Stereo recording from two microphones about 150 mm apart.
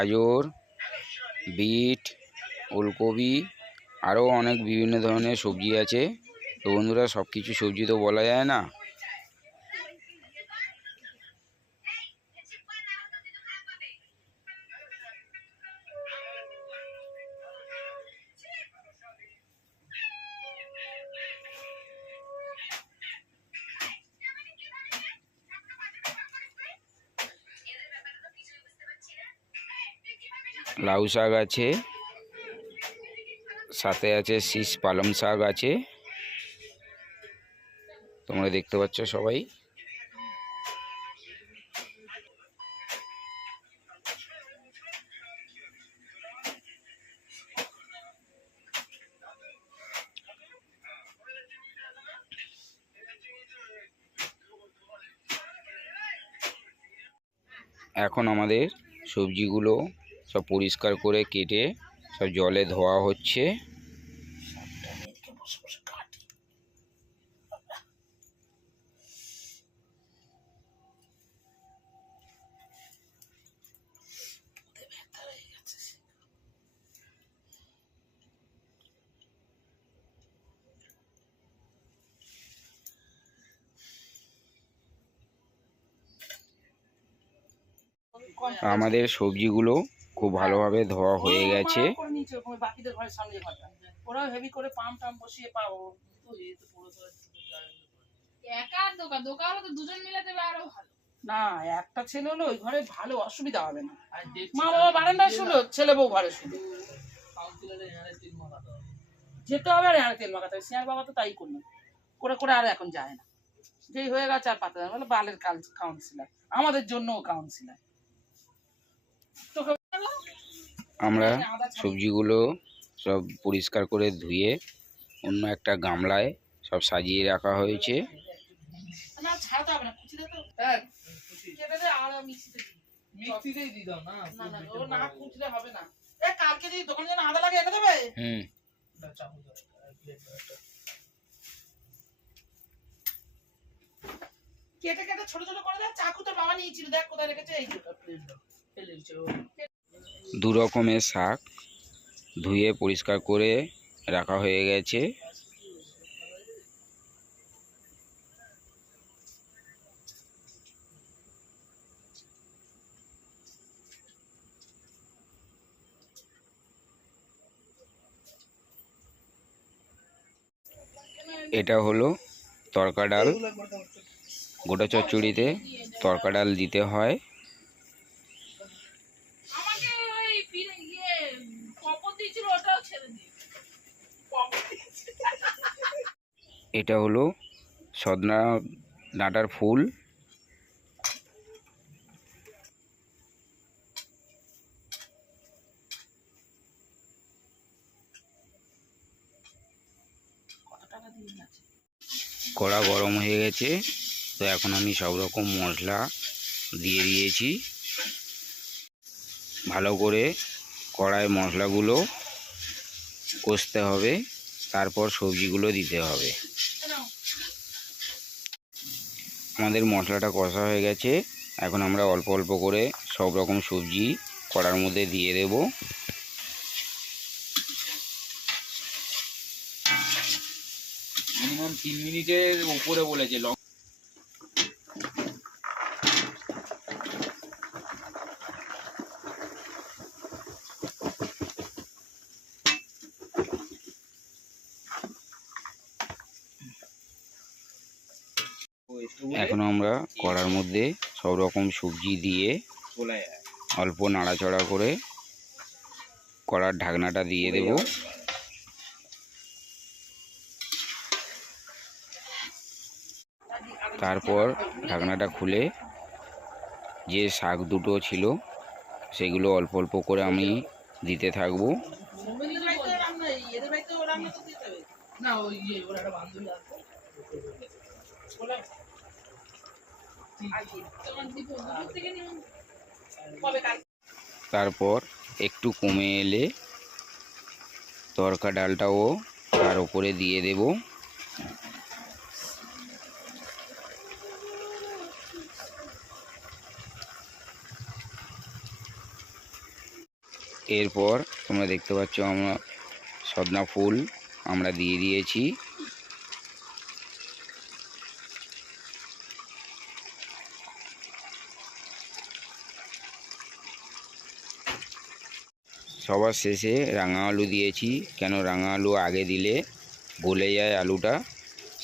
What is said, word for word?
গাজর, বিট, ওলকপি, আরও অনেক বিভিন্ন ধরনের সবজি আছে। তো বন্ধুরা, সব কিছু সবজি তো বলা যায় না। লাউ শাক আছে, সাথে আছে শীষ পালং শাক আছে, তোমরা দেখতে পাচ্ছ সবাই। এখন আমাদের সবজিগুলো সব পরিষ্কার করে কেটে সব জলে ধোয়া হচ্ছে। আমাদের সবজিগুলো খুব ভালোভাবে ধোয়া হয়ে গেছে। না, একটা ছেলে হলো ওই ঘরে ভালো, অসুবিধা হবে না। মা বাবা বারান্দায় শুলো, ছেলে বউ ঘরে শুলো। যেতে হবে আর তেল মাখাতে হবে। সিয়ার বাবা তো তাই করলো, করে করে আর এখন যায় না। যেই হয়ে গেছে আর পাতা বলে বালের কাউন্সিলার, আমাদের জন্য কাউন্সিলার। আমরা সবজিগুলো সব পরিষ্কার করে ধুয়ে অন্য একটা গামলায় সব সাজিয়ে রাখা হয়েছে। কেটে কেটে ছোট ছোট করে দেয়। চাকু তোর বাবা নিয়েছিল, দেখ কোথায় রেখেছে। এই দু রকমের শাক ধুয়ে পরিষ্কার করে রাখা হয়ে গেছে। এটা হলো তড়কা ডাল। গোটা চচ্চড়িতে তড়কা ডাল দিতে হয়। এটা হলো সজনা ডাঁটার ফুল। কড়া গরম হয়ে গেছে, তো এখন আমি সব রকম মশলা দিয়ে দিয়েছি। ভালো করে কড়ায় মশলাগুলো কষতে হবে, তারপর সবজিগুলো দিতে হবে। আমাদের মশলাটা কষা হয়ে গেছে, এখন আমরা অল্প অল্প করে সব রকম সবজি কড়ার মধ্যে দিয়ে দেব। মিনিমাম তিন মিনিটের উপরে বলেছে। এখন আমরা কড়ার মধ্যে সব রকম সবজি দিয়ে অল্প নাড়াচড়া করে কড়ার ঢাকনাটা দিয়ে দেব। তারপর ঢাকনাটা খুলে যে শাক দুটো ছিল সেগুলো অল্প অল্প করে আমি দিতে থাকব। তারপর একটু কমে এলে তড়কা ডালটাও তার উপরে দিয়ে দেব। এরপর তোমরা দেখতে পাচ্ছ আমরা সজনা ফুল আমরা দিয়ে দিয়েছি। সবার শেষে রাঙা আলু দিয়েছি, কেন রাঙা আলু আগে দিলে গলে যায় আলুটা,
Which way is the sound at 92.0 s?
5° left (ahead or behind).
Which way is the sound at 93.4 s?
Centre (ahead or behind).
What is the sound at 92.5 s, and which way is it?
Speech, 20° left (ahead or behind).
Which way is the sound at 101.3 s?
10° right (ahead or behind).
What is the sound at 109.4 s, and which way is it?
Speech, centre (ahead or behind).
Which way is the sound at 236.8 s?
30° right (ahead or behind).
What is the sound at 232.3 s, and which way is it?
Speech, 45° right (ahead or behind).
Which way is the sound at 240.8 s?
35° right (ahead or behind).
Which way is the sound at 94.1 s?
20° left (ahead or behind).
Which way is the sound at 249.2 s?
Centre (ahead or behind).